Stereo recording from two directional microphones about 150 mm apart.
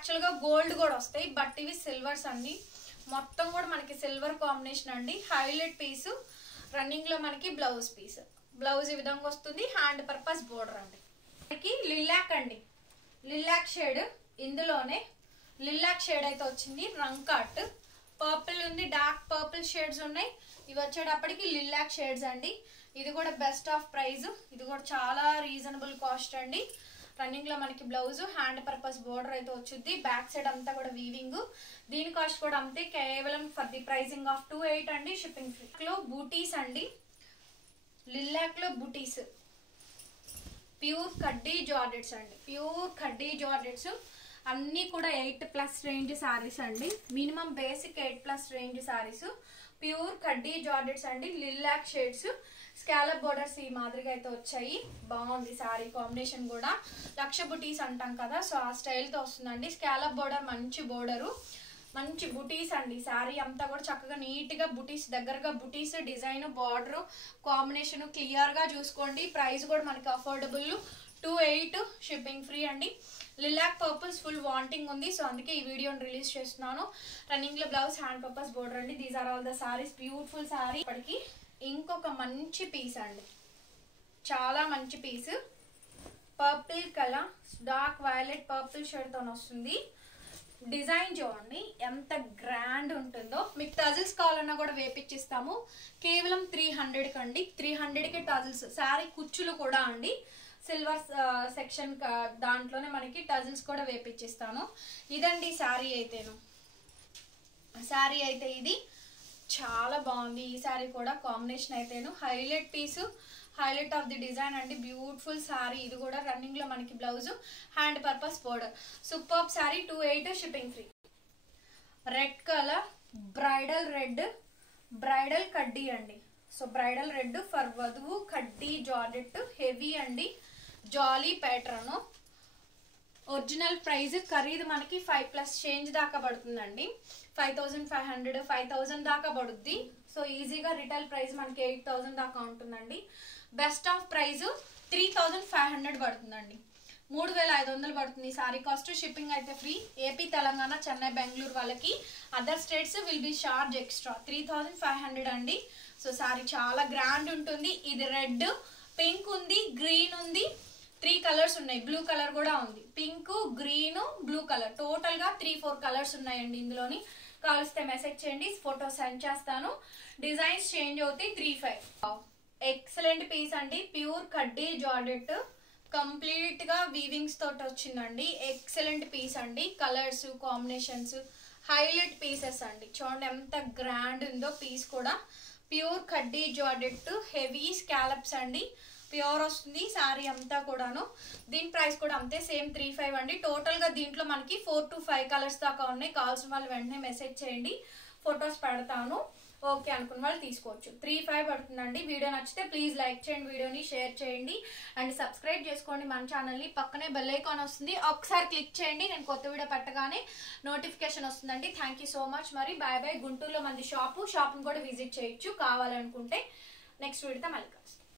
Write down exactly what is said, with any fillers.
Actual గా gold కూడా వస్తాయి, బట్ ఇవి సిల్వర్స్ అండి. మొత్తం కూడా మనకి సిల్వర్ కాంబినేషన్ అండి. హైలైట్ పీస్, రన్నింగ్ లో మనకి బ్లౌజ్ పీస్, బ్లౌజ్ ఈ విధంగా వస్తుంది. హ్యాండ్ పర్పస్ బోర్డర్ అండి. మనకి లిలాక్ అండి, లిలాక్ షేడ్, ఇందులోనే లిలాక్ షేడ్ అయితే వచ్చింది. రంగ్ కట్ పర్పుల్ ఉంది, డార్క్ పర్పుల్ షేడ్స్ ఉన్నాయి. ఇవి వచ్చేటప్పటికి లిలాక్ షేడ్స్ అండి. ఇది కూడా బెస్ట్ ఆఫ్ ప్రైస్, ఇది కూడా చాలా రీజనబుల్ కాస్ట్ అండి. రన్నింగ్ లో మనకి బ్లౌజ్, హ్యాండ్ పర్పస్ బోర్డర్ అయితే వచ్చింది. బ్యాక్ సైడ్ అంతా కూడా వీవింగ్. దీని కాస్ట్ కూడా అంతే, కేవలం for the pricing of two eight అండి, షిప్పింగ్ ఫ్రీ. లో బూటీస్ అండి, లిలాక్ లో బూటీస్, ప్యూర్ కడ్డీ జార్జెట్స్ అండి, ప్యూర్ కడ్డీ జార్జెట్స్. అన్ని కూడా ఎయిట్ ప్లస్ రేంజ్ సారీస్ అండి. Minimum basic eight plus range saris, pure కడ్డీ జార్జెట్స్ అండి. లిలాక్ షేడ్స్, స్కాలప్ బోర్డర్స్ ఈ మాదిరిగా అయితే వచ్చాయి. బాగుంది సారీ కాంబినేషన్ కూడా. లక్ష బుటీస్ అంటాం కదా, సో ఆ స్టైల్తో వస్తుందండి. స్కాలప్ బోర్డర్, మంచి బోర్డరు, మంచి బుటీస్ అండి. సారీ అంతా కూడా చక్కగా నీట్గా బుటీస్, దగ్గరగా బుటీస్, డిజైన్, బార్డర్ కాంబినేషన్ క్లియర్గా చూసుకోండి. ప్రైస్ కూడా మనకి affordable, two eight, shipping free అండి. లిలాక్ పర్పస్ ఫుల్ వాంటింగ్ ఉంది, సో అందుకే ఈ వీడియోని రిలీజ్ చేస్తున్నాను. రన్నింగ్ లో బ్లౌజ్, హ్యాండ్ పర్పస్ బోర్డర్ అండి. These are all the saris, beautiful sorry. ఇప్పటికి ఇంకొక మంచి పీస్ అండి, చాలా మంచి piece. Purple colour, dark violet purple shade తో వస్తుంది. డిజైన్ చూడండి ఎంత గ్రాండ్ ఉంటుందో. మీకు టజిల్స్ కావాలన్నా కూడా వేపించిస్తాము. కేవలం త్రీ హండ్రెడ్ కండి, త్రీ హండ్రెడ్ కి టజిల్స్. శారీ కుచ్చులు కూడా అండి, సిల్వర్ సెక్షన్ దాంట్లోనే మనకి టజిల్స్ కూడా వేపించిస్తాను. ఇదండి శారీ అయితేను. శారీ అయితే ఇది చాలా బాగుంది. ఈ శారీ కూడా కాంబినేషన్ అయితేను highlight piece, highlight of the design అండి. బ్యూటిఫుల్ శారీ. ఇది కూడా రన్నింగ్ లో మనకి blouse, hand purpose border. Super sari, two eight, shipping free. Red colour, bridal red, bridal కడ్డీ అండి. సో బ్రైడల్ రెడ్ ఫర్ వధువు, కడ్డీ జార్జెట్, హెవీ అండి. జాలీ ప్యాటర్న్. ఒరిజినల్ ప్రైస్ ఖరీదు మనకి ఫైవ్ ప్లస్ చేంజ్ దాకా పడుతుందండి. Five thousand five hundred five thousand దాకా పడుద్ది. సో ఈజీగా రిటైల్ ప్రైస్ మనకి ఎయిట్ థౌసండ్ దాకా ఉంటుందండి. Best of price three thousand five hundred పడుతుందండి. మూడు వేల ఐదు వందలు పడుతుంది సారీ కాస్ట్. షిప్పింగ్ అయితే ఫ్రీ. ఏపీ, తెలంగాణ, చెన్నై, బెంగళూరు వాళ్ళకి. Other states will be charge extra. Three thousand five hundred అండి. సో సారీ చాలా గ్రాండ్ ఉంటుంది. ఇది రెడ్, పింక్ ఉంది, గ్రీన్ ఉంది, త్రీ కలర్స్ ఉన్నాయి. బ్లూ కలర్ కూడా ఉంది. Pink, green, blue colour, total గా త్రీ ఫోర్ కలర్స్ ఉన్నాయండి ఇందులోని. కావలిస్తే మెసేజ్ చేయండి, ఫోటో సెండ్ చేస్తాను. డిజైన్స్ చేంజ్ అవుతాయి. Three five. ఎక్సలెంట్ పీస్ అండి. ప్యూర్ కడ్డీ జార్జెట్, కంప్లీట్ గా వీవింగ్స్ తోటి వచ్చిందండి. ఎక్సలెంట్ పీస్ అండి. కలర్స్ కాంబినేషన్స్ హైలైట్ పీసెస్ అండి. చూడండి ఎంత గ్రాండ్ ఉందో పీస్ కూడా. ప్యూర్ కడ్డీ జార్జెట్, హెవీ స్కాలప్స్ అండి. ప్యూర్ వస్తుంది సారీ అంతా కూడాను. దీని ప్రైస్ కూడా అంతే, సేమ్ త్రీ ఫైవ్ అండి. టోటల్ గా దీంట్లో మనకి ఫోర్ టు ఫైవ్ కలర్స్ దాకా ఉన్నాయి. కావాల్సిన వాళ్ళు వెంటనే మెసేజ్ చేయండి, ఫొటోస్ పెడతాను. ఓకే అనుకున్న వాళ్ళు తీసుకోవచ్చు. త్రీ ఫైవ్ పడుతుందండి. వీడియో నచ్చితే ప్లీజ్ లైక్ చేయండి, వీడియోని షేర్ చేయండి అండ్ సబ్స్క్రైబ్ చేసుకోండి మన ఛానల్ని. పక్కనే బెల్ ఐకాన్ వస్తుంది, ఒకసారి క్లిక్ చేయండి. నేను కొత్త వీడియో పెట్టగానే నోటిఫికేషన్ వస్తుందండి. Thank you so much. మరి బాయ్ బాయ్. గుంటూరులో మంది షాపు, షాప్ని కూడా విజిట్ చేయొచ్చు కావాలనుకుంటే. నెక్స్ట్ వీడియోతో మళ్ళీ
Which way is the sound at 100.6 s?
15° left (ahead or behind).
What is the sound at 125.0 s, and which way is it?
A woman's voice, 10° left (ahead or behind).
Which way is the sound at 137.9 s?
15° left (ahead or behind).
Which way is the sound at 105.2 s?
10° left (ahead or behind).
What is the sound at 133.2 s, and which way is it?
A woman's voice, 10° left (ahead or behind).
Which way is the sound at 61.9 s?
10° left (ahead or behind).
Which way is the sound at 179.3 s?
5° left (ahead or behind).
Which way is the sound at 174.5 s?
10° left (ahead or behind).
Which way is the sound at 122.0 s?
10° left (ahead or behind).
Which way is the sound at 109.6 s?
Centre (ahead or behind).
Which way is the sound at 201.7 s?
10° left (ahead or behind).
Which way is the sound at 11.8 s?
20° left (ahead or behind).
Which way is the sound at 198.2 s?
10° left (ahead or behind).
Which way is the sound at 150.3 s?
15° left (ahead or behind).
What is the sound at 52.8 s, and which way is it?
A woman's voice, 15° left (ahead or behind).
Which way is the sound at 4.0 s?
10° left (ahead or behind).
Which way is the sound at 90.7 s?
5° left (ahead or behind).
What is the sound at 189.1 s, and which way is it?
A woman's voice, 10° left (ahead or behind).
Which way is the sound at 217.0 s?
10° left (ahead or behind).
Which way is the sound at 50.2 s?
25° left (ahead or behind).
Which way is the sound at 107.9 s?
10° left (ahead or behind).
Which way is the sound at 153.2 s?
5° left (ahead or behind).